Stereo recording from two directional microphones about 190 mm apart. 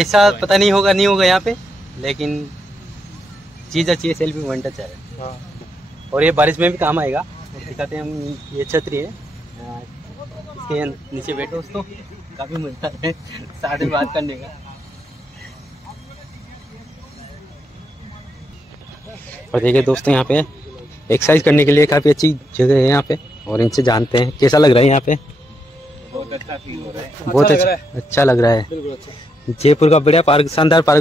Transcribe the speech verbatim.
ऐसा पता नहीं होगा नहीं होगा यहाँ पे, लेकिन चीज़ अच्छी है, सेल्फी पॉइंट अच्छा है और ये बारिश में भी काम आएगा। दिखाते हैं हम, ये छतरी है, इसके नीचे बैठो दोस्तों, काफ़ी मजा है साथ में बात करने का। और देखिए दोस्तों यहाँ पे एक्सरसाइज करने के लिए काफ़ी अच्छी जगह है यहाँ पे, और इनसे जानते हैं कैसा लग रहा है यहाँ पे। बहुत अच्छा फील हो रहा है, बहुत अच्छा अच्छा लग रहा है। जयपुर का बढ़िया पार्क, शानदार पार्क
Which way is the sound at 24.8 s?
40° left (ahead or behind).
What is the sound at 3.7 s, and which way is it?
Speech, centre (ahead or behind).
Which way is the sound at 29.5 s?
35° left (ahead or behind).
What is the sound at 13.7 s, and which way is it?
Speech, centre (ahead or behind).